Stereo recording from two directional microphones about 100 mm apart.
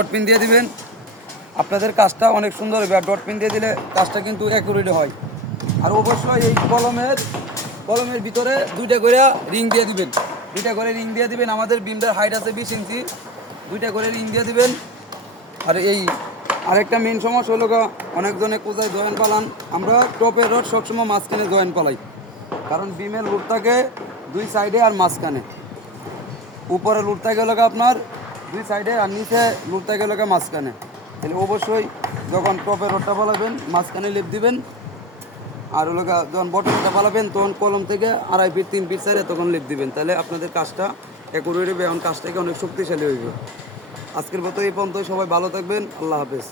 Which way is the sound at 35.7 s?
30° right (ahead or behind).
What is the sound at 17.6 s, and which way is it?
Speech, 25° right (ahead or behind).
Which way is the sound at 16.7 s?
20° right (ahead or behind).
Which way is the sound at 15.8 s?
45° right (ahead or behind).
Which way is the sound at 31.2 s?
25° right (ahead or behind).